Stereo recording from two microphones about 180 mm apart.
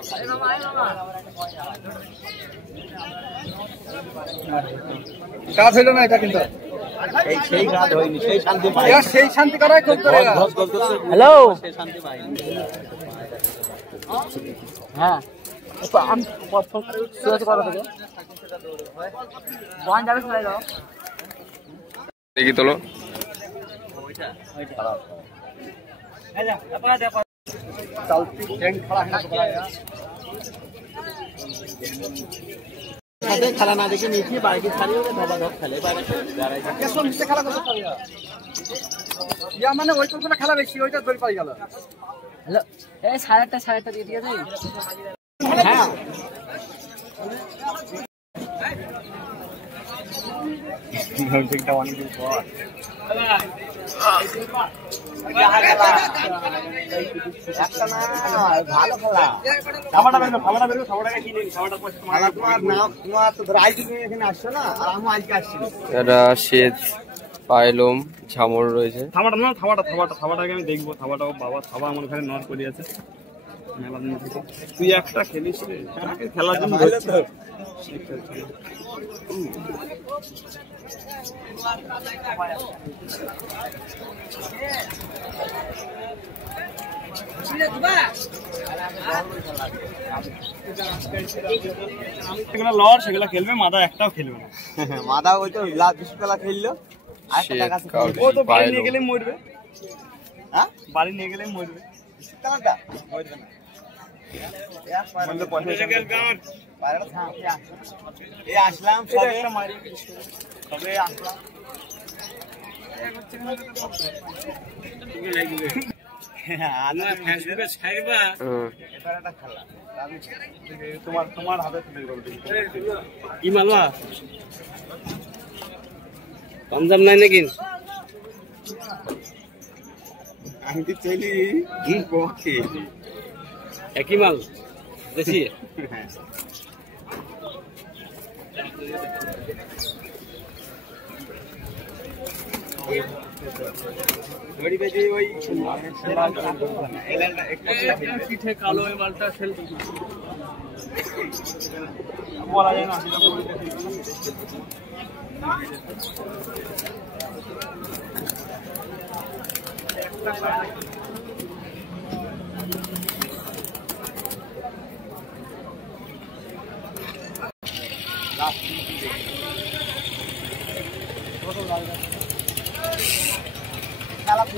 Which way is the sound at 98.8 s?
50° left (ahead or behind).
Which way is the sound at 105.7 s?
65° right (ahead or behind).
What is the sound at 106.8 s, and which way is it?
Speech, 45° right (ahead or behind).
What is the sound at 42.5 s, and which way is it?
Speech, 60° left (ahead or behind).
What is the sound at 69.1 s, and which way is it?
Speech, 30° left (ahead or behind).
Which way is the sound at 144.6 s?
60° right (ahead or behind).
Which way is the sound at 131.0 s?
75° right (ahead or behind).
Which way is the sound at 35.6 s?
25° left (ahead or behind).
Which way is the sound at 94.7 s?
20° right (ahead or behind).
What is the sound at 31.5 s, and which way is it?
Mouse, 55° right (ahead or behind).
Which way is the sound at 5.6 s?
5° right (ahead or behind).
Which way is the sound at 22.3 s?
5° right (ahead or behind).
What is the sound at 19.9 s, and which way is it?
Speech, 10° right (ahead or behind).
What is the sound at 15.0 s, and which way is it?
Speech, 20° left (ahead or behind).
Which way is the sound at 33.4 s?
35° left (ahead or behind).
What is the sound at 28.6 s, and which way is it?
Speech, centre (ahead or behind).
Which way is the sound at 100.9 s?
Centre (ahead or behind).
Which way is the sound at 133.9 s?
65° right (ahead or behind).